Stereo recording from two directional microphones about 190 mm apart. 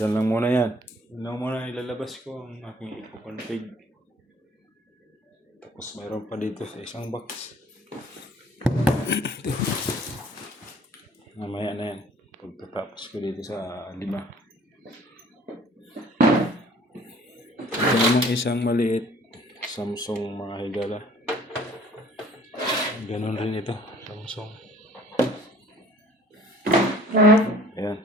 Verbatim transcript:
Yan lang muna yan. Yan lang muna ilalabas ko ang aking ipo-config. Tapos mayroon pa dito sa isang box. Ito. Mamaya na yan. Pagkatapos ko dito sa lima. Ito naman isang maliit Samsung mga higala. Ganon rin ito. Samsung. Ayan.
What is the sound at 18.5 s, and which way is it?
Speech, 55° left (ahead or behind).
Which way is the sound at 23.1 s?
35° left (ahead or behind).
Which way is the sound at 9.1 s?
60° left (ahead or behind).